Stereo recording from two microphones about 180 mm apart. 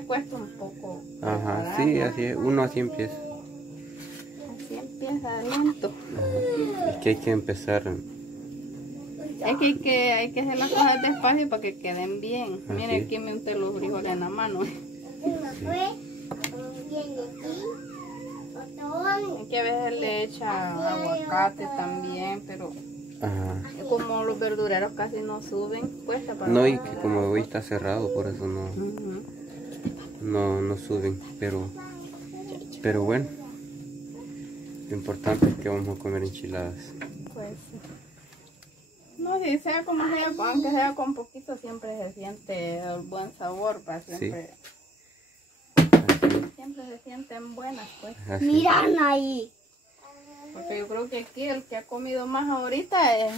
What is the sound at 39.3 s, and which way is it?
A woman's voice, 35° left (ahead or behind).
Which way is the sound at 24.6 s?
25° left (ahead or behind).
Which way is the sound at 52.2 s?
20° left (ahead or behind).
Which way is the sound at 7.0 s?
5° right (ahead or behind).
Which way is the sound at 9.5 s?
40° left (ahead or behind).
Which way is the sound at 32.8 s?
5° right (ahead or behind).